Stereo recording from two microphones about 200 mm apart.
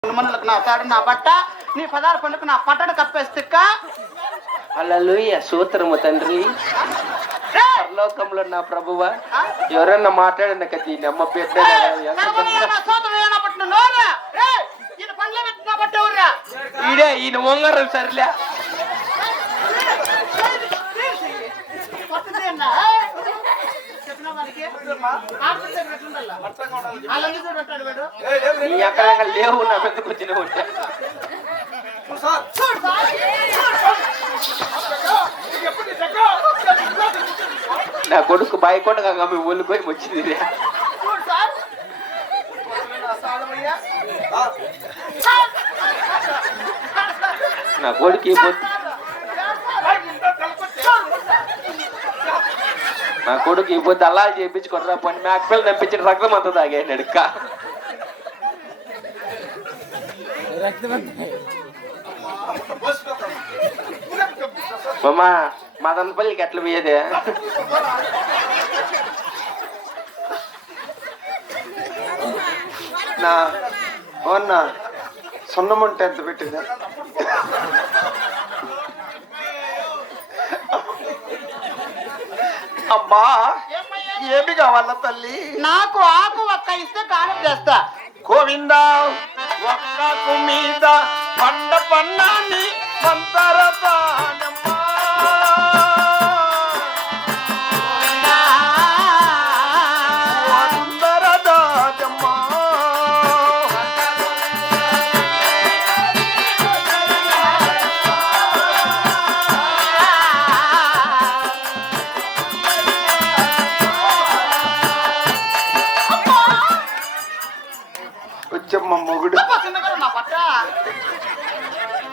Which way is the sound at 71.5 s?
60° right (ahead or behind).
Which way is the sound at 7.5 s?
5° right (ahead or behind).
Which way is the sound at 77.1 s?
Centre (ahead or behind).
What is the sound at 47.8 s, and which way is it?
A man's voice, centre (ahead or behind).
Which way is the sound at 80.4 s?
Centre (ahead or behind).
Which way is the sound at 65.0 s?
Centre (ahead or behind).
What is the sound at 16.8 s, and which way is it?
A man's voice, centre (ahead or behind).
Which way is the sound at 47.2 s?
Centre (ahead or behind).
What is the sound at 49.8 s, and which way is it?
Chatter, centre (ahead or behind).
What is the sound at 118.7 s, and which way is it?
Chuckle, 5° right (ahead or behind).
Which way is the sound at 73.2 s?
Centre (ahead or behind).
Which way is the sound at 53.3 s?
Centre (ahead or behind).